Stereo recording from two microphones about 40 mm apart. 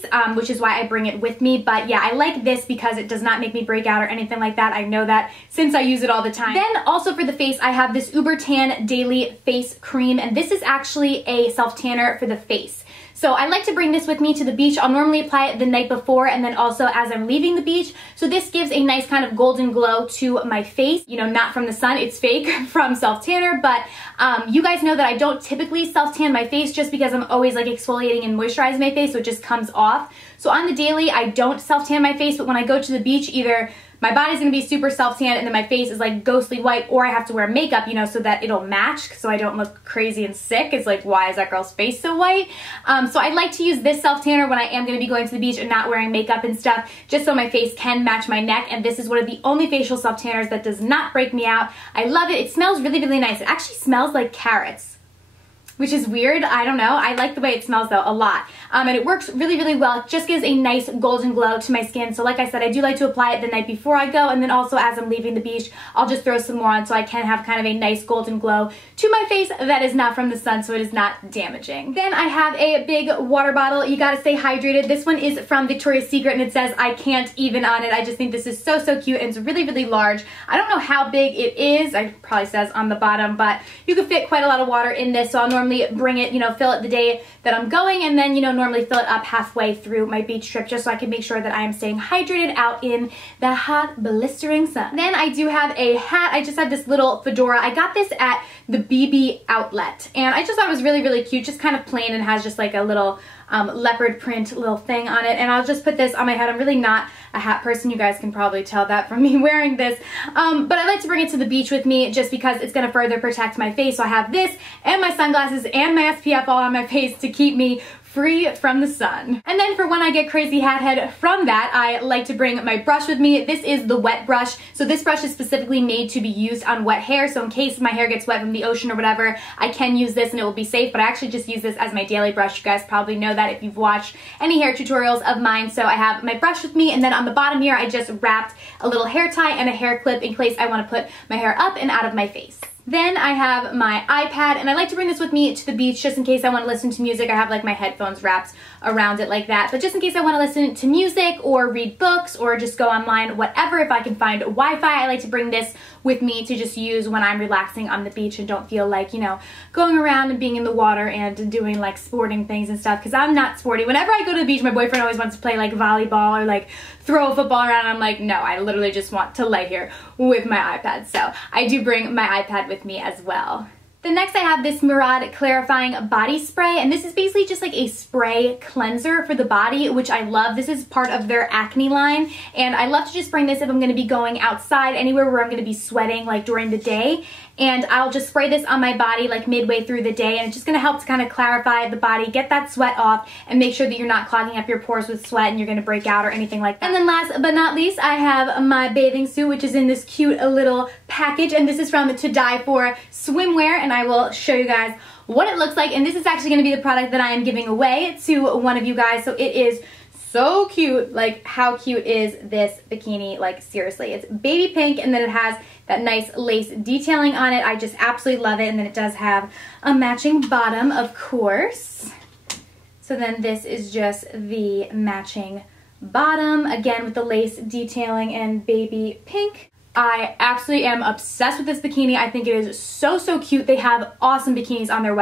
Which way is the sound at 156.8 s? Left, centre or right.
Centre.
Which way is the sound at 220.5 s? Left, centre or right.
Centre.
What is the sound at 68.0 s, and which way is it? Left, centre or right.
A woman's voice, centre.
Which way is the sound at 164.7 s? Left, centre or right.
Centre.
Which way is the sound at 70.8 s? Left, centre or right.
Centre.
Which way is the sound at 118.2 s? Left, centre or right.
Centre.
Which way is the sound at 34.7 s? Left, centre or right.
Centre.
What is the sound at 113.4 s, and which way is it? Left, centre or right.
A woman's voice, centre.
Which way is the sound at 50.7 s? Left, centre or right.
Centre.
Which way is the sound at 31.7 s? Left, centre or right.
Centre.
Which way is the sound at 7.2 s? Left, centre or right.
Centre.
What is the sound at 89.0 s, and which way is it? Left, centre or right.
A woman's voice, centre.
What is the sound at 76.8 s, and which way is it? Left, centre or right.
A woman's voice, centre.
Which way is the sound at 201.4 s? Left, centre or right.
Right.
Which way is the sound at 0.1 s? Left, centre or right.
Centre.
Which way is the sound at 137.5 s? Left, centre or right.
Centre.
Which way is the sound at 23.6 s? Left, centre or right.
Centre.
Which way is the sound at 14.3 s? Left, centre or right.
Centre.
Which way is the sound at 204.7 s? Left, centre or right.
Centre.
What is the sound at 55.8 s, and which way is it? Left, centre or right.
A woman's voice, centre.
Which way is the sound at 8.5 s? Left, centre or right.
Centre.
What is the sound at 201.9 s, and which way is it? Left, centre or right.
Speech, centre.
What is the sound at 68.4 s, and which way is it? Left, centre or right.
A woman's voice, centre.